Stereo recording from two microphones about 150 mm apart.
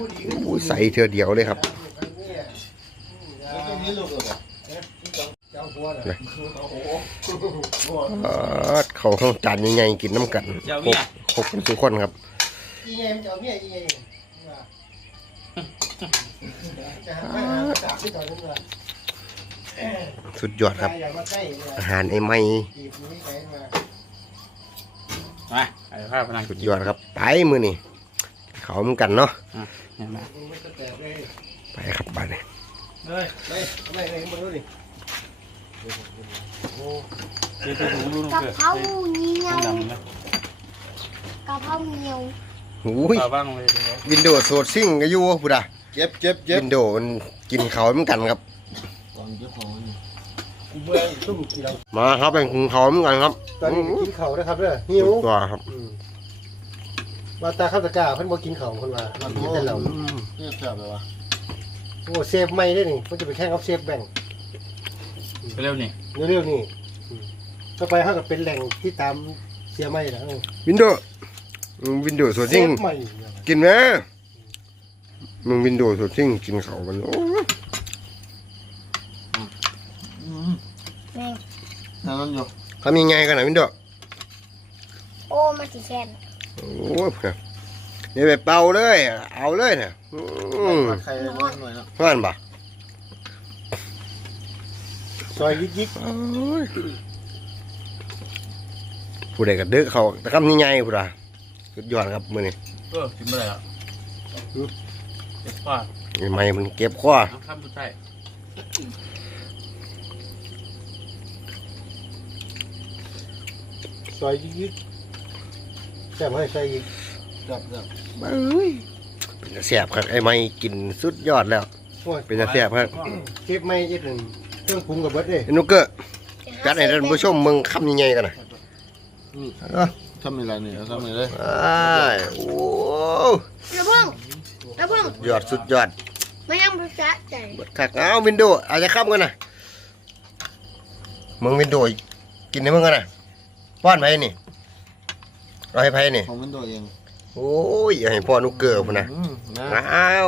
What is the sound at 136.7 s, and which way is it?
A child's voice, 65° right (ahead or behind).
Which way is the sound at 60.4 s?
Centre (ahead or behind).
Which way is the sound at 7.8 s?
10° right (ahead or behind).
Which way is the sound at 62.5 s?
Centre (ahead or behind).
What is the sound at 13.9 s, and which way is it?
Cricket, 5° right (ahead or behind).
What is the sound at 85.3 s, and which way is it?
Speech, 10° right (ahead or behind).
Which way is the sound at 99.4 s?
10° right (ahead or behind).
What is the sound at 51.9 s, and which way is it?
Speech, 5° right (ahead or behind).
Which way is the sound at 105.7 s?
10° right (ahead or behind).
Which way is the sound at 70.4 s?
10° right (ahead or behind).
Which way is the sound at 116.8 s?
5° right (ahead or behind).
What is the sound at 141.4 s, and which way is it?
Speech, centre (ahead or behind).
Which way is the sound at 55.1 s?
Centre (ahead or behind).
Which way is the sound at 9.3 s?
10° right (ahead or behind).